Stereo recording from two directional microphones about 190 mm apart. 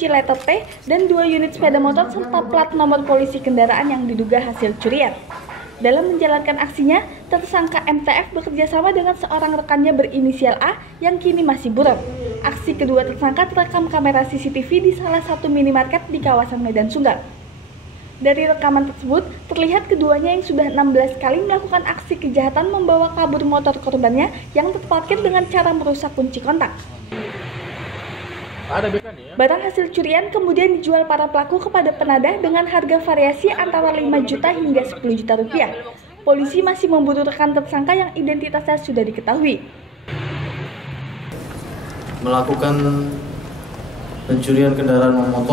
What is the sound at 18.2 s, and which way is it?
A woman's voice, 40° right (ahead or behind).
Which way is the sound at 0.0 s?
40° right (ahead or behind).